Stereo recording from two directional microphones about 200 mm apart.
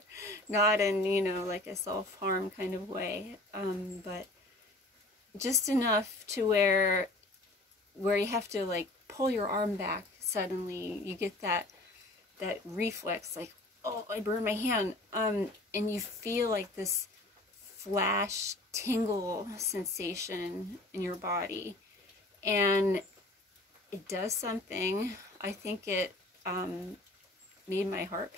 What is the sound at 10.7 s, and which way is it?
Speech, 15° right (ahead or behind).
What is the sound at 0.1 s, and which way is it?
Speech, 15° right (ahead or behind).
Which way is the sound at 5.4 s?
15° right (ahead or behind).